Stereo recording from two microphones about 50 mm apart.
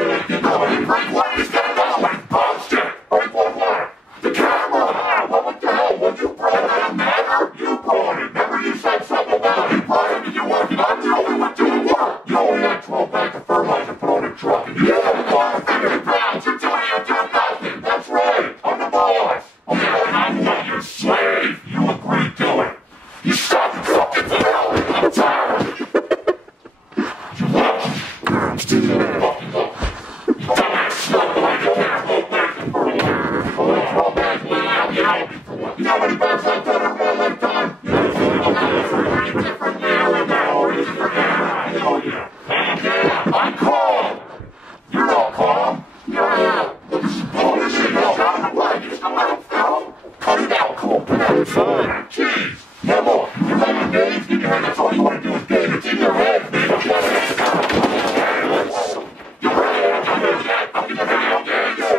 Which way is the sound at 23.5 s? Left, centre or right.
Centre.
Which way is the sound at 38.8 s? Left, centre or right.
Right.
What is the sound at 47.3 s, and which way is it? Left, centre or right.
Crowd, centre.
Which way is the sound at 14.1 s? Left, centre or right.
Centre.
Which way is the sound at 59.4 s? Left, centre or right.
Left.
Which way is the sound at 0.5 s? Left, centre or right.
Centre.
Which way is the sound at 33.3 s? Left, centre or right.
Right.